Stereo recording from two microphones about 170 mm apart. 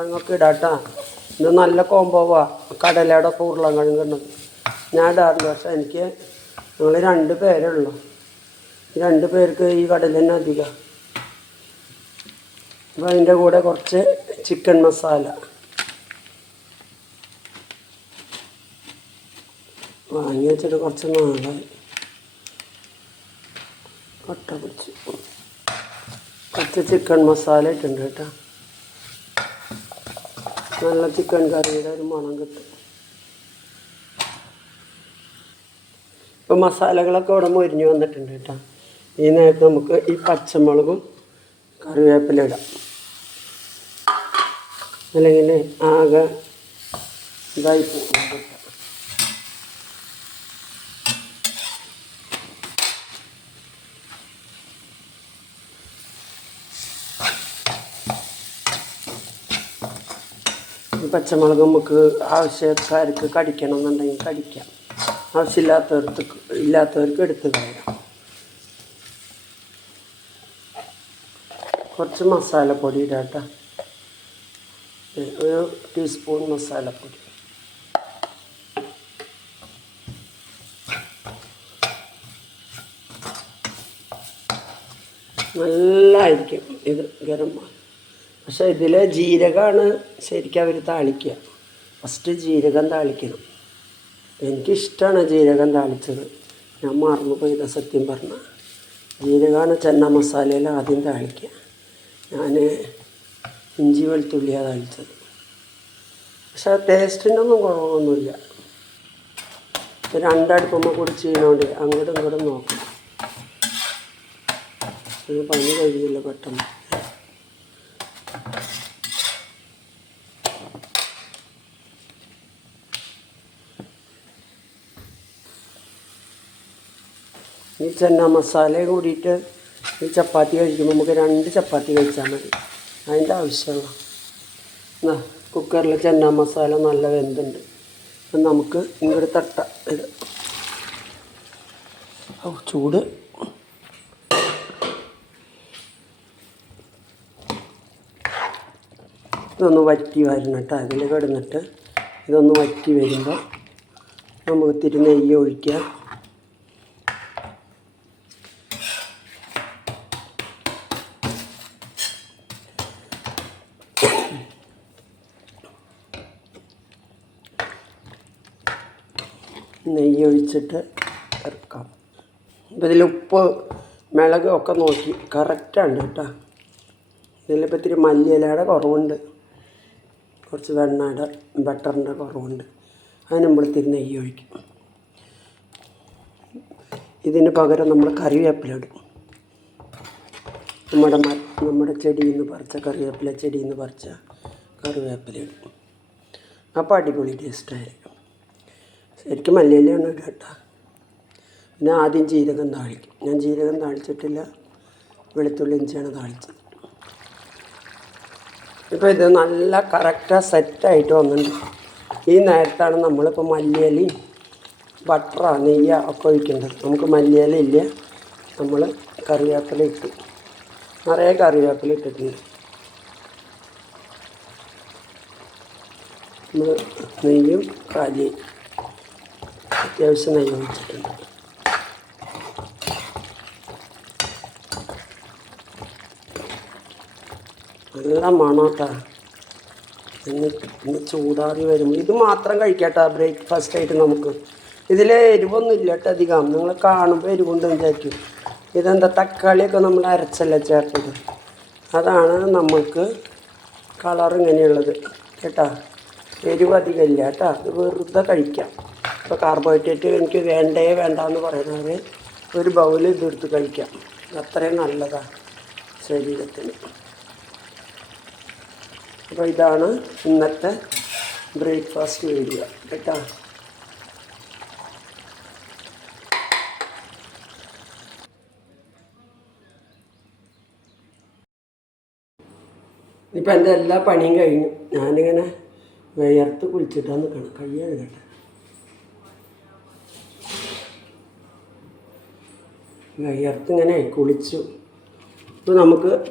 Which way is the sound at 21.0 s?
40° left (ahead or behind).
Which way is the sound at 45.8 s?
20° right (ahead or behind).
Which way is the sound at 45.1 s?
25° right (ahead or behind).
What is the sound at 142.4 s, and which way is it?
Speech, 5° left (ahead or behind).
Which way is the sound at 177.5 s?
10° left (ahead or behind).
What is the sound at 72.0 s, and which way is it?
Speech, 5° right (ahead or behind).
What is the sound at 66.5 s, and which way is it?
Stir, centre (ahead or behind).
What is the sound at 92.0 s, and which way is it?
Speech, 5° left (ahead or behind).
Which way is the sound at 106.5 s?
Centre (ahead or behind).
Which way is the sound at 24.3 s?
20° left (ahead or behind).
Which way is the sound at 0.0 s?
5° left (ahead or behind).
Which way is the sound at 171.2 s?
5° left (ahead or behind).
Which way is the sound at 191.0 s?
5° left (ahead or behind).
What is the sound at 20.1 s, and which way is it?
Speech, 20° left (ahead or behind).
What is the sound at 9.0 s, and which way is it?
Speech, 15° left (ahead or behind).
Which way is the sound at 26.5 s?
10° left (ahead or behind).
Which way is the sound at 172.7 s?
10° left (ahead or behind).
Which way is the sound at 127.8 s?
10° left (ahead or behind).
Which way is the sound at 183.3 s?
15° left (ahead or behind).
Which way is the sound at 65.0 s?
10° left (ahead or behind).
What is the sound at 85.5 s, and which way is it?
Speech, 5° left (ahead or behind).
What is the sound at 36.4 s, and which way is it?
Speech, 5° right (ahead or behind).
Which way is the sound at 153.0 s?
10° right (ahead or behind).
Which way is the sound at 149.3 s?
10° left (ahead or behind).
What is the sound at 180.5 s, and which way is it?
Speech, 15° left (ahead or behind).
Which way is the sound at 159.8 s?
50° left (ahead or behind).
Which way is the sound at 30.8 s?
10° left (ahead or behind).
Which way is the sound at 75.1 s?
Centre (ahead or behind).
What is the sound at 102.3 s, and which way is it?
Speech, centre (ahead or behind).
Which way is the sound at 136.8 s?
Centre (ahead or behind).